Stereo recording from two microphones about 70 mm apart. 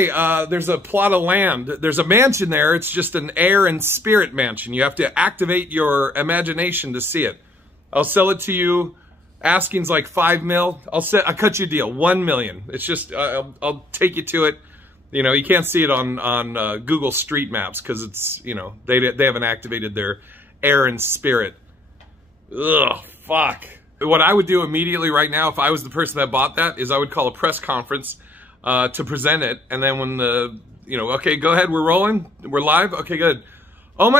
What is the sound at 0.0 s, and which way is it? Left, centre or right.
Speech, right.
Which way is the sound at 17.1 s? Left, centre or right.
Right.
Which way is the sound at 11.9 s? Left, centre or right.
Centre.